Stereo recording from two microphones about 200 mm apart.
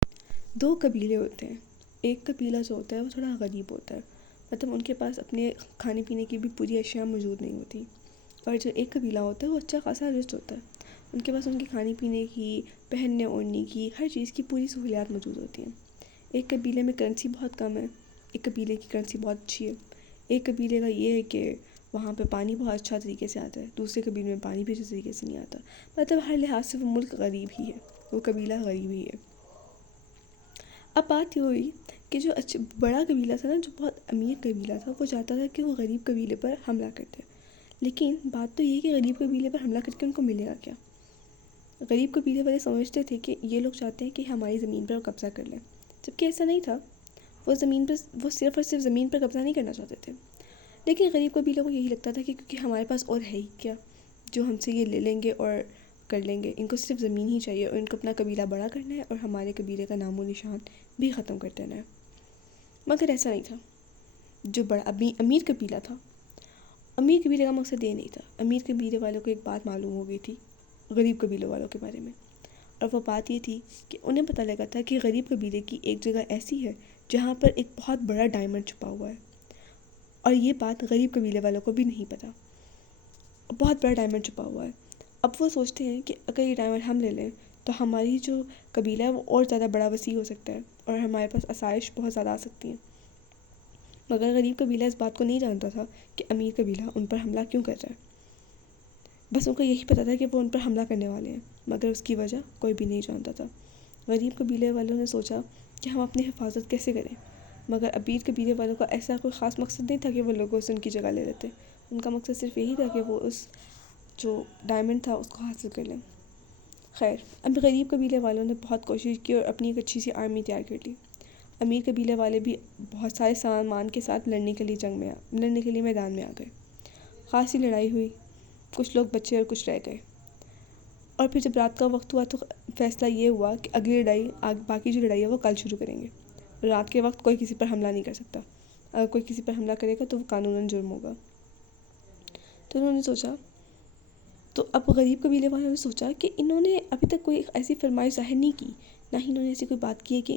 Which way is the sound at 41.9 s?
50° left (ahead or behind).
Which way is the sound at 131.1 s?
45° left (ahead or behind).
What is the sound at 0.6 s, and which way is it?
Speech, 50° left (ahead or behind).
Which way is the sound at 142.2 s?
50° left (ahead or behind).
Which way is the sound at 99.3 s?
50° left (ahead or behind).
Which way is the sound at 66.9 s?
45° left (ahead or behind).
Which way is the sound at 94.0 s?
50° left (ahead or behind).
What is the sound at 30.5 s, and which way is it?
A woman's voice, 55° left (ahead or behind).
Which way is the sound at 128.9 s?
50° left (ahead or behind).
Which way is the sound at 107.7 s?
50° left (ahead or behind).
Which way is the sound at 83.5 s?
50° left (ahead or behind).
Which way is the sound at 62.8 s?
50° left (ahead or behind).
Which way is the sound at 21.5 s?
55° left (ahead or behind).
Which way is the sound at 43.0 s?
55° left (ahead or behind).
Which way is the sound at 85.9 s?
50° left (ahead or behind).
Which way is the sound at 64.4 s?
50° left (ahead or behind).